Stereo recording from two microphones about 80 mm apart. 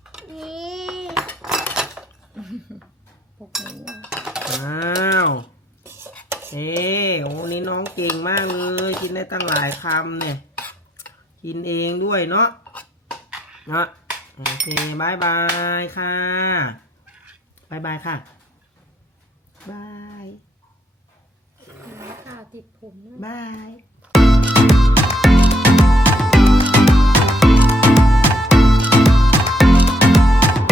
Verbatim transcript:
นี่ปกนี้อ้าวเอ๊โอ้นี่น้องเก่งมากเลยกินได้ตั้งหลายคำเนี่ยกินเองด้วยเนาะเนาะโอเคบายบายค่ะบายบายค่ะบายข่าวติดผมบาย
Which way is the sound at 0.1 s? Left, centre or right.
Centre.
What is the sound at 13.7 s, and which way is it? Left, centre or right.
Speech, left.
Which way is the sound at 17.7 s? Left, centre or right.
Left.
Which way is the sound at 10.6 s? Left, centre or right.
Left.